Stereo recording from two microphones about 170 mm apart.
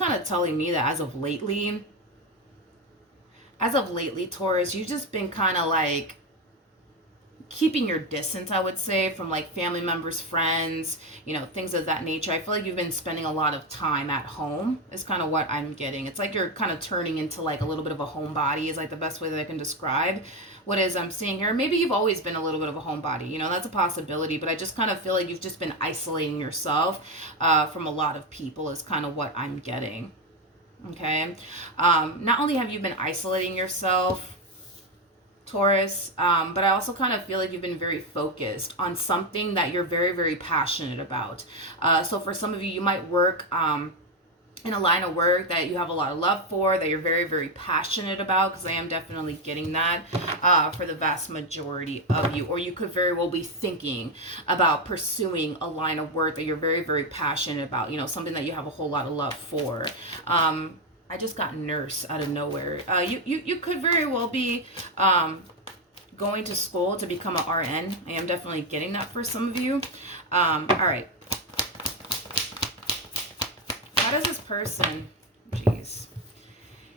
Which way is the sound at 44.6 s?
30° left (ahead or behind).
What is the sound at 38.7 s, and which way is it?
Speech, 30° left (ahead or behind).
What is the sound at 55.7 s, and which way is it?
Speech, 30° left (ahead or behind).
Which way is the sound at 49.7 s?
40° left (ahead or behind).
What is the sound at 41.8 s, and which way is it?
Speech, 30° left (ahead or behind).